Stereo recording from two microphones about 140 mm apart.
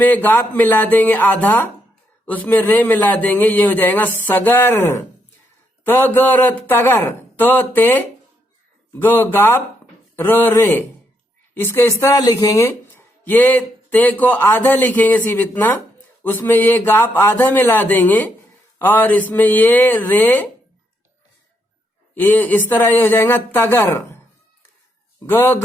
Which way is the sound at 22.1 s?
10° left (ahead or behind).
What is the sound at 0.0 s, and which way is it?
A man's voice, 15° left (ahead or behind).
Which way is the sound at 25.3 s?
15° left (ahead or behind).